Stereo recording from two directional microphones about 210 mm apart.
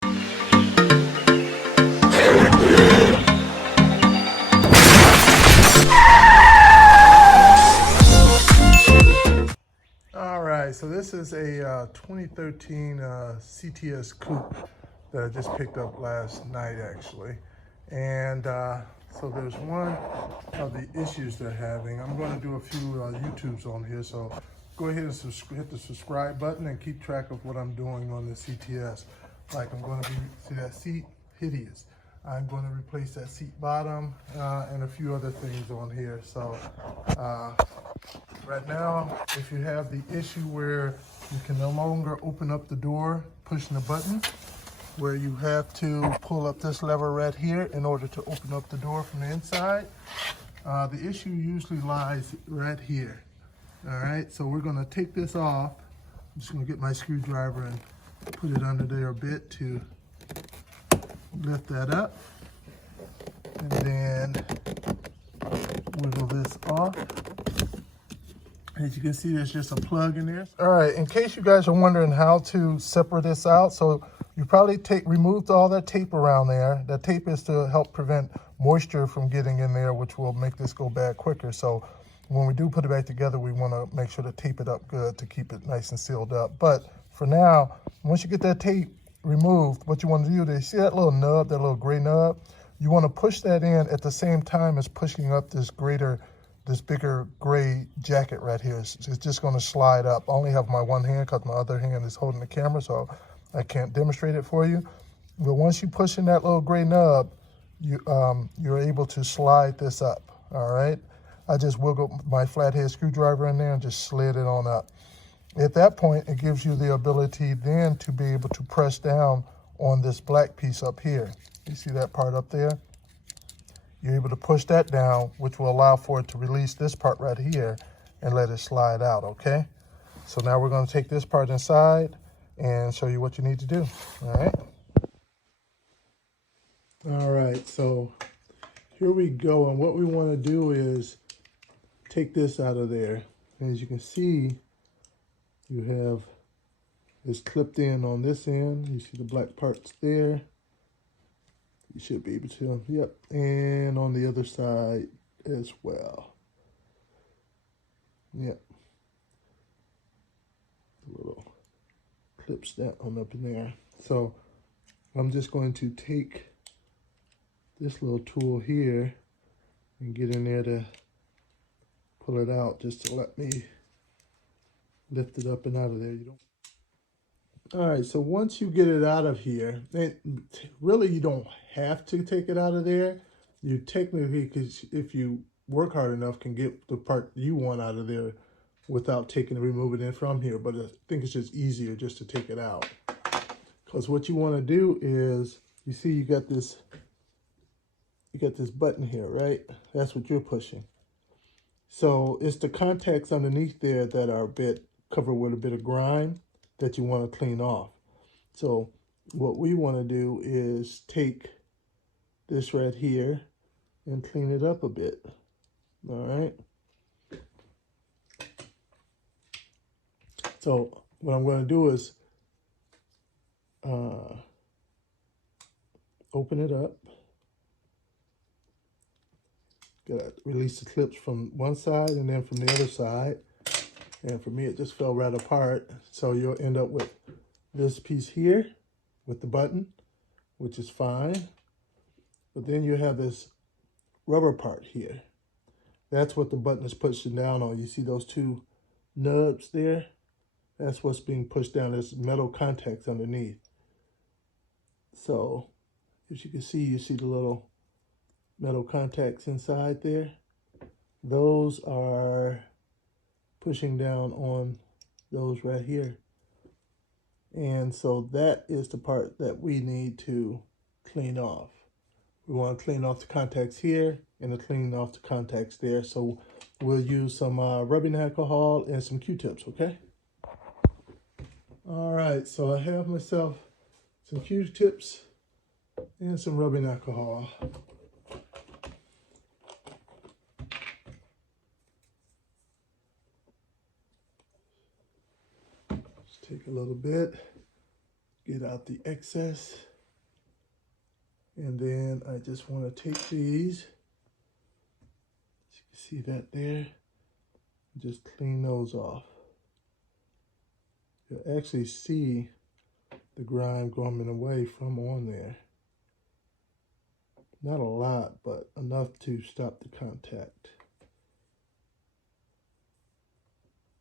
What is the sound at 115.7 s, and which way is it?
Speech, 15° left (ahead or behind).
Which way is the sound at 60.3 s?
Centre (ahead or behind).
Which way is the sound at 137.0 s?
35° left (ahead or behind).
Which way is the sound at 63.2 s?
Centre (ahead or behind).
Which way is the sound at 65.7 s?
Centre (ahead or behind).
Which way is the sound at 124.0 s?
15° left (ahead or behind).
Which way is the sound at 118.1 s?
15° left (ahead or behind).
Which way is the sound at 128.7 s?
15° left (ahead or behind).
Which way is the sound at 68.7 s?
Centre (ahead or behind).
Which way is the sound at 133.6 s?
Centre (ahead or behind).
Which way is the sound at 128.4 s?
Centre (ahead or behind).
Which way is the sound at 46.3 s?
Centre (ahead or behind).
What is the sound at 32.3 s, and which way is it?
Speech, 5° right (ahead or behind).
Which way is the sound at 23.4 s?
Centre (ahead or behind).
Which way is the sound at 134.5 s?
25° left (ahead or behind).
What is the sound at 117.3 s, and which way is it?
Speech, centre (ahead or behind).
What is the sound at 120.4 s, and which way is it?
Speech, centre (ahead or behind).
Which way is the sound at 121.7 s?
15° left (ahead or behind).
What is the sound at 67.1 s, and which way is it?
Typing, centre (ahead or behind).